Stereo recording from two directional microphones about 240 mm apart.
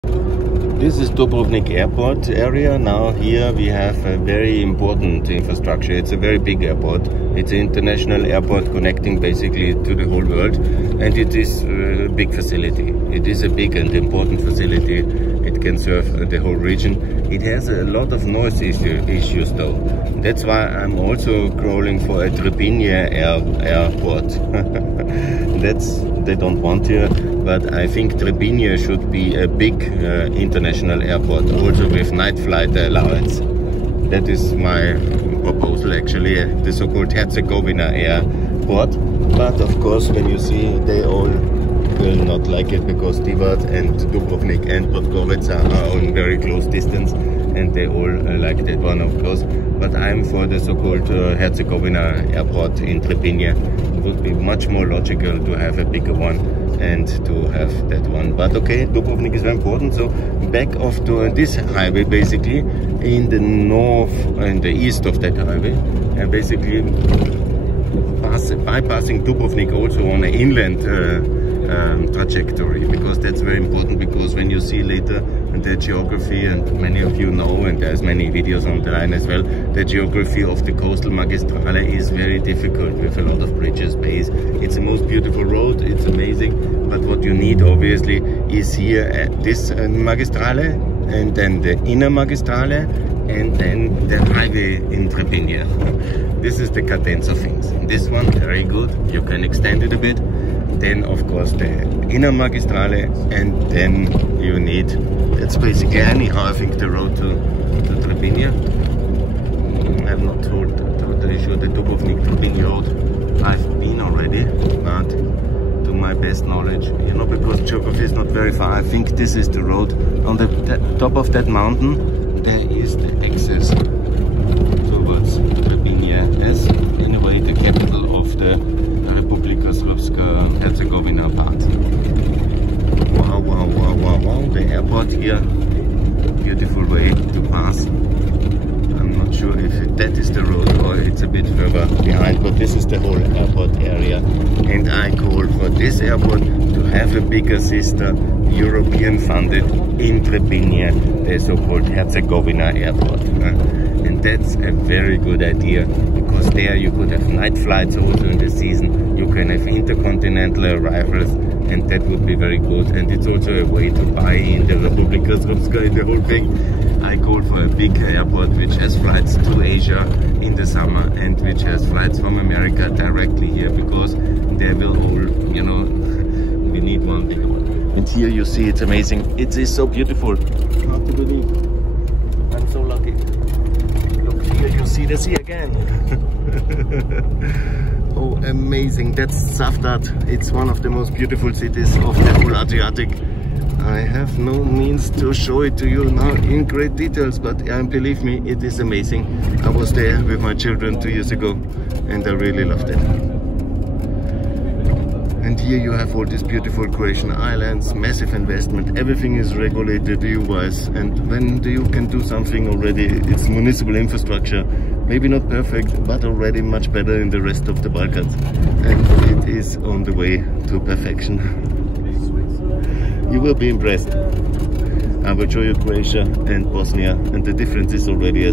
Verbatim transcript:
This is Dubrovnik airport area. Now here we have a very important infrastructure. It's a very big airport. It's an international airport connecting basically to the whole world, and it is a big facility. It is a big and important facility. It can serve the whole region. It has a lot of noise issue, issues though. That's why I'm also crawling for a Trepinje air, airport. That's, they don't want here, but I think Trepinje should be a big uh, international airport, also with night flight allowance. That is my proposal actually, the so-called Herzegovina airport. But of course, when you see, they all will not like it, because Tivat and Dubrovnik and Podgorica are on very close distance, and they all uh, like that one, of course. But I'm for the so-called uh, Herzegovina airport in Trepinje. It would be much more logical to have a bigger one and to have that one. But okay, Dubrovnik is very important. So back off to uh, this highway, basically in the north and the east of that highway, and basically pass, bypassing Dubrovnik also on an inland uh, Um, trajectory, because that's very important. Because when you see later the geography, and many of you know, and there's many videos online as well, the geography of the coastal magistrale is very difficult with a lot of bridges, bays. It's the most beautiful road, it's amazing, but what you need obviously is here uh, this uh, magistrale, and then the inner magistrale, and then the highway in Trepinje. This is the cadenza things. This one, very good, you can extend it a bit. Then of course the inner magistrale, and then you need, that's basically anyhow I think the road to, to Trepinje. I'm not told, totally sure, the Dubrovnik Trepinje road. I've been already, but to my best knowledge, you know, because geography is not very far, I think this is the road. On the, the top of that mountain there is the access towards Trepinje, as in a way the capital of the Republika Srpska Herzegovina part. Wow, wow, wow, wow, wow, the airport here, beautiful way to pass. I'm not sure if it, that is the road or it's a bit further behind, but this is the whole airport area. And I call for this airport to have a bigger sister, European funded, in Trepinje, the so-called Herzegovina airport. And that's a very good idea, because there you could have night flights also in the season. You can have intercontinental arrivals, and that would be very good. And it's also a way to buy in the Republika Srpska in the whole thing. I call for a big airport which has flights to Asia in the summer, and which has flights from America directly here, because they will all, you know, we need one big one. And here you see, it's amazing. It is so beautiful. Hard to believe. I'm so lucky. Look here, you see the sea again. Oh, amazing. That's Savtat. It's one of the most beautiful cities of the whole Adriatic. I have no means to show it to you now in great details, but uh, believe me, it is amazing. I was there with my children two years ago, and I really loved it. And here you have all these beautiful Croatian islands, massive investment, everything is regulated E U-wise, and when you can do something already, it's municipal infrastructure, maybe not perfect, but already much better in the rest of the Balkans, and it is on the way to perfection. You will be impressed. I will show you Croatia and Bosnia, and the difference is already as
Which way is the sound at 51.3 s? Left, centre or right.
Centre.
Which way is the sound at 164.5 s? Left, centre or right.
Right.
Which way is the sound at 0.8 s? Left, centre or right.
Centre.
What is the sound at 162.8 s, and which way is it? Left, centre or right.
Speech, centre.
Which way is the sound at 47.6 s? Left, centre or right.
Centre.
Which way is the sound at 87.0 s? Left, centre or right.
Centre.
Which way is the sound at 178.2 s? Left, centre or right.
Centre.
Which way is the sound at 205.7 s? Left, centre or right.
Centre.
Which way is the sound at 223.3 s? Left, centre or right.
Centre.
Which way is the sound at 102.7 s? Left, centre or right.
Centre.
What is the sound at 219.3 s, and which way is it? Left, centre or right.
Speech, centre.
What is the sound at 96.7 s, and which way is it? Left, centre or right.
Speech, centre.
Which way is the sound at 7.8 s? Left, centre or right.
Right.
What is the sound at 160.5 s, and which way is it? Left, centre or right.
Speech, centre.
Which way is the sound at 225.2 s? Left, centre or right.
Centre.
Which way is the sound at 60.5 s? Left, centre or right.
Centre.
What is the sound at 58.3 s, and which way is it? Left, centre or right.
Speech, centre.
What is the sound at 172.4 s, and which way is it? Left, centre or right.
Speech, centre.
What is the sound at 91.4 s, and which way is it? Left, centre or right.
Speech, centre.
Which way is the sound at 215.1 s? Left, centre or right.
Centre.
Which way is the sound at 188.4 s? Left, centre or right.
Centre.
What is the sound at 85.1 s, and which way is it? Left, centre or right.
Speech, right.